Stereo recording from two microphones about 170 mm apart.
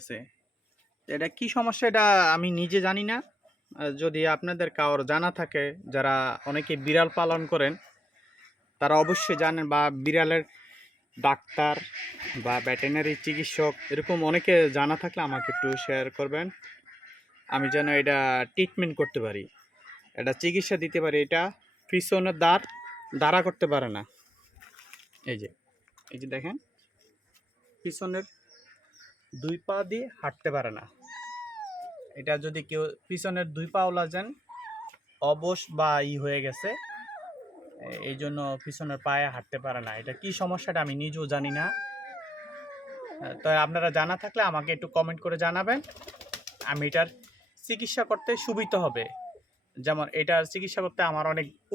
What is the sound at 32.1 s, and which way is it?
Speech, 10° right (ahead or behind).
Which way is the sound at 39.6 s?
30° right (ahead or behind).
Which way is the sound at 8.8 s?
10° left (ahead or behind).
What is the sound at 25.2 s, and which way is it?
Speech, 5° right (ahead or behind).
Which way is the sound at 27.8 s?
20° right (ahead or behind).